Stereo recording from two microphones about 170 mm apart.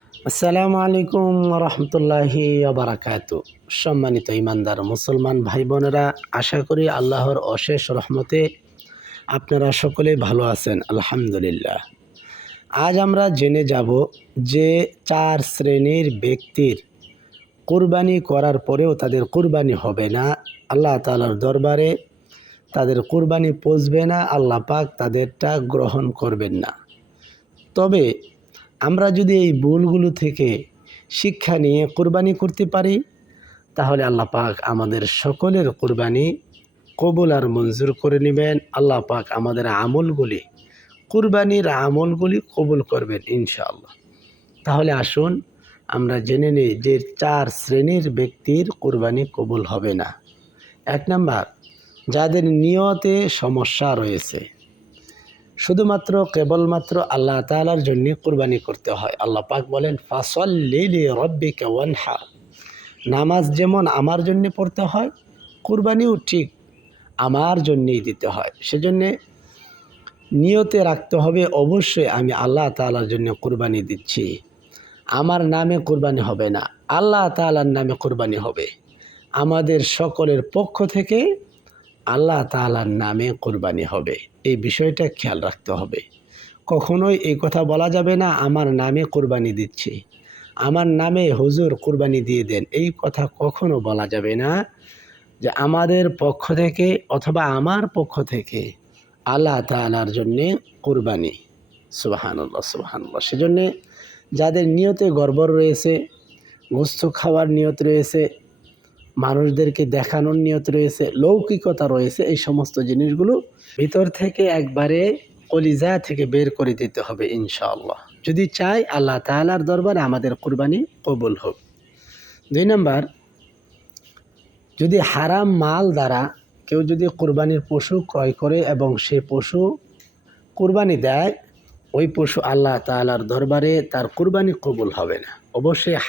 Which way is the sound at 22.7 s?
30° right (ahead or behind).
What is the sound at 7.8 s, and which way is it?
Speech, 25° right (ahead or behind).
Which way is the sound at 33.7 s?
15° right (ahead or behind).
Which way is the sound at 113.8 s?
5° left (ahead or behind).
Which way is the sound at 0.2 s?
Centre (ahead or behind).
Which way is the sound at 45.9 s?
10° right (ahead or behind).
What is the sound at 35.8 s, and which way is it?
Speech, 5° left (ahead or behind).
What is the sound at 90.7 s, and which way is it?
Speech, 35° right (ahead or behind).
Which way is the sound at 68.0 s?
30° right (ahead or behind).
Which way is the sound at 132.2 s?
10° left (ahead or behind).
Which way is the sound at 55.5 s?
25° right (ahead or behind).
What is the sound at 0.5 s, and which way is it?
Speech, 15° right (ahead or behind).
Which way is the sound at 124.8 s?
15° right (ahead or behind).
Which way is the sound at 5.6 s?
5° right (ahead or behind).